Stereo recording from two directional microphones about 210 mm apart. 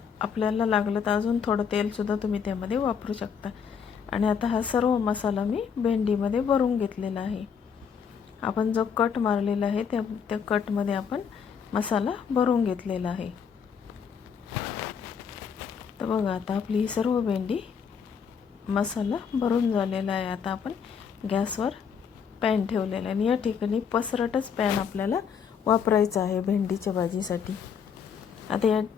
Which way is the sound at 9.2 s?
5° left (ahead or behind).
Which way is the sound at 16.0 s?
20° left (ahead or behind).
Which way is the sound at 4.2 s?
25° left (ahead or behind).